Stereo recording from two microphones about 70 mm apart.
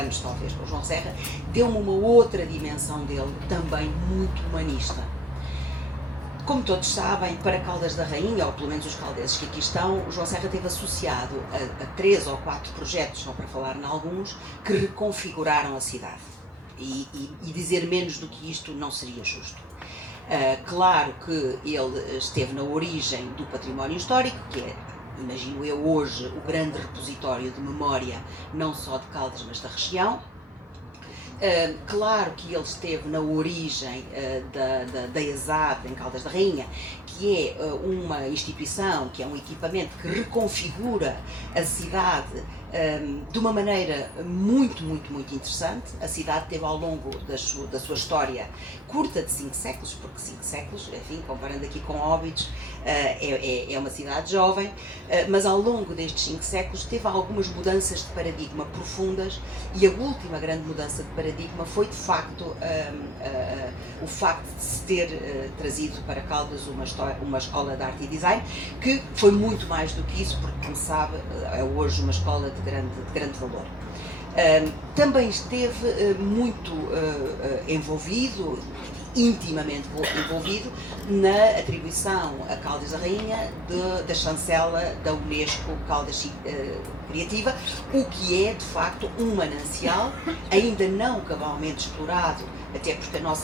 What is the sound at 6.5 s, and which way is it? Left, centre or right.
Speech, right.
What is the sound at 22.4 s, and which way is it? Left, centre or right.
Speech, right.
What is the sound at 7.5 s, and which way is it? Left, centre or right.
Speech, right.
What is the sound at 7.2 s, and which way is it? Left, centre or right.
Speech, right.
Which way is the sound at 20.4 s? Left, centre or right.
Right.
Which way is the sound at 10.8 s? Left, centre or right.
Right.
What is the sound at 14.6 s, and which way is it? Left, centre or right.
Speech, right.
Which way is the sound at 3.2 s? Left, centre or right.
Right.